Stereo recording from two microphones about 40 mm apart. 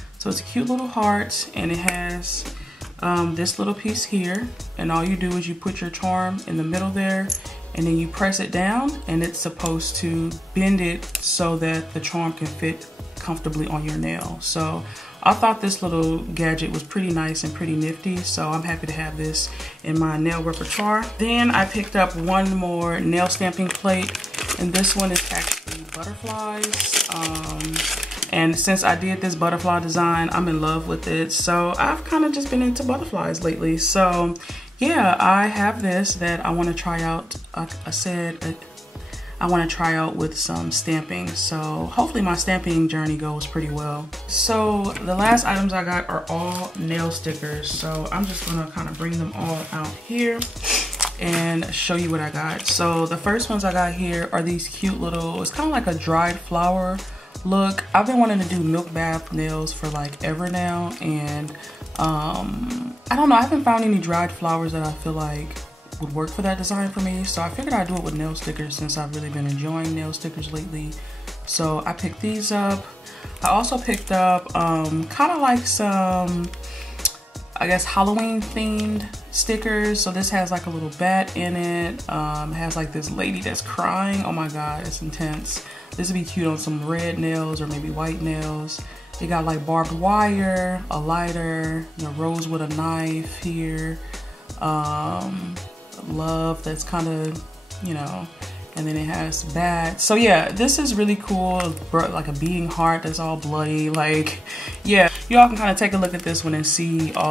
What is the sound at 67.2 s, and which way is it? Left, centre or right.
Speech, centre.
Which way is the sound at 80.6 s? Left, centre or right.
Centre.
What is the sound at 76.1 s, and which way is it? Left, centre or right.
Speech, centre.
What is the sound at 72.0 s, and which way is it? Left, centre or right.
Speech, centre.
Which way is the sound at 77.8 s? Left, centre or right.
Centre.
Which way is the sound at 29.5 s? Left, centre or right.
Centre.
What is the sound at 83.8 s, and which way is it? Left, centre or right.
Speech, centre.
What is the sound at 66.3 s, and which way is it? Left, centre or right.
Speech, centre.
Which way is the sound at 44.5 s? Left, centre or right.
Centre.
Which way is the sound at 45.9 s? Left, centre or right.
Centre.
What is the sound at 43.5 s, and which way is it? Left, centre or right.
Speech, centre.